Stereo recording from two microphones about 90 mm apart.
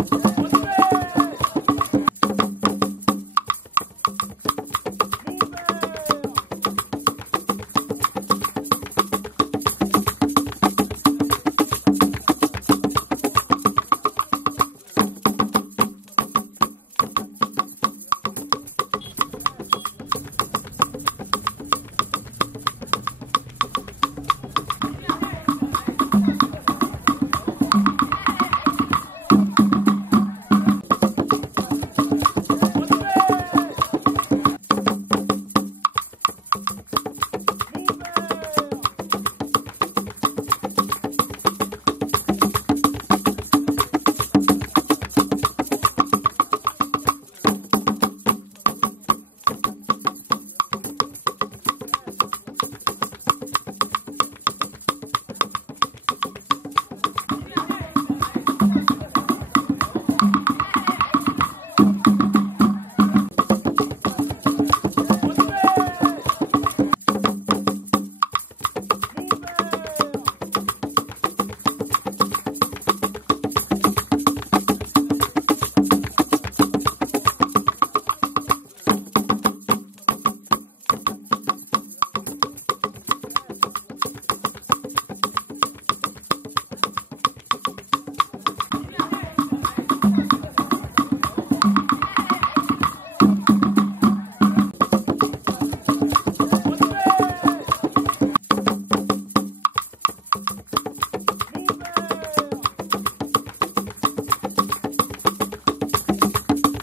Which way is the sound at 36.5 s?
20° left (ahead or behind).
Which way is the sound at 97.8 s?
50° right (ahead or behind).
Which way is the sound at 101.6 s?
20° right (ahead or behind).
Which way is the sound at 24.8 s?
20° right (ahead or behind).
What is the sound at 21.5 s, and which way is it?
Music, 20° right (ahead or behind).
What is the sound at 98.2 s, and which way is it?
Music, 70° right (ahead or behind).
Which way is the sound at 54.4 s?
20° right (ahead or behind).